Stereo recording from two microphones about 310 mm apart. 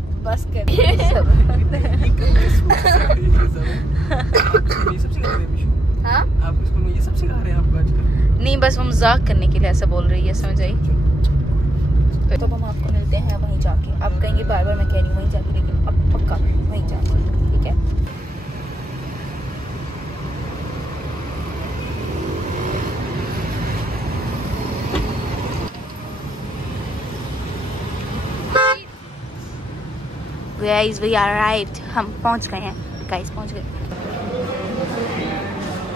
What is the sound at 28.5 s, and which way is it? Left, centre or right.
Vehicle, centre.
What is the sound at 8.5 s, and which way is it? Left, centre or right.
Speech, centre.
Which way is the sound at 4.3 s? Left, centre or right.
Right.